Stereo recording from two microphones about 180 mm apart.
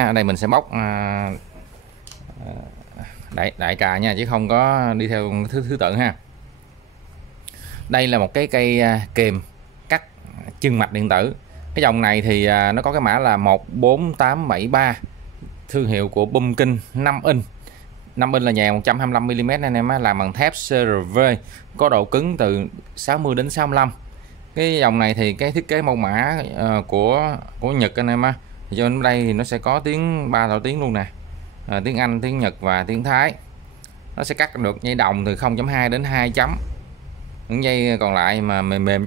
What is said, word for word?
Ở đây mình sẽ bóc à, đại đại cà nha, chứ không có đi theo thứ thứ tự ha. Đây là một cái cây kìm cắt chân mạch điện tử. Cái dòng này thì nó có cái mã là một bốn tám bảy ba, thương hiệu của Pumpkin năm inch. năm inch là nhàng một trăm hai mươi lăm mi li mét anh em á, làm bằng thép xê rờ vê, có độ cứng từ sáu mươi đến sáu mươi lăm. Cái dòng này thì cái thiết kế mẫu mã uh, của của Nhật anh em á. Cho đến đây thì nó sẽ có tiếng ba loại tiếng luôn nè. À, tiếng Anh, tiếng Nhật và tiếng Thái. Nó sẽ cắt được dây đồng từ không chấm hai đến hai chấm. Những dây còn lại mà mềm mềm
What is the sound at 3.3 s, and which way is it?
A man's voice, 60° right (ahead or behind).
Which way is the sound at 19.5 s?
55° right (ahead or behind).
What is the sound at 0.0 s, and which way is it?
A man's voice, 70° right (ahead or behind).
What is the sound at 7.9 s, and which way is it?
A man's voice, 60° right (ahead or behind).